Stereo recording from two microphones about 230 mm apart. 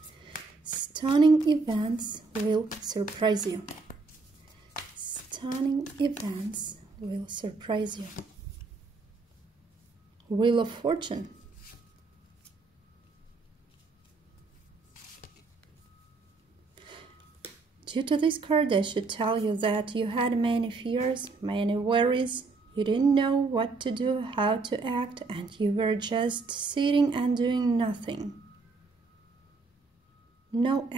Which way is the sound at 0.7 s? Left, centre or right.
Centre.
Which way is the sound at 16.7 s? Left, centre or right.
Right.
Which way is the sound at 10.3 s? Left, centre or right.
Right.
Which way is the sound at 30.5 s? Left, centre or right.
Centre.